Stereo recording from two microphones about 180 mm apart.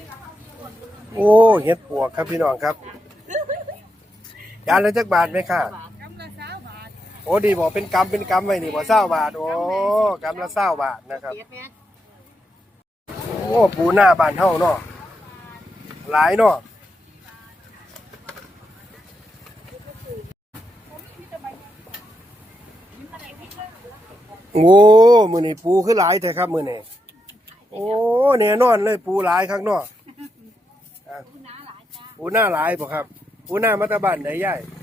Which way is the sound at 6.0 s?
65° right (ahead or behind).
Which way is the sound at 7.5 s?
5° right (ahead or behind).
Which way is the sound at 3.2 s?
45° right (ahead or behind).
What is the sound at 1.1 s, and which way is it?
Speech, 10° right (ahead or behind).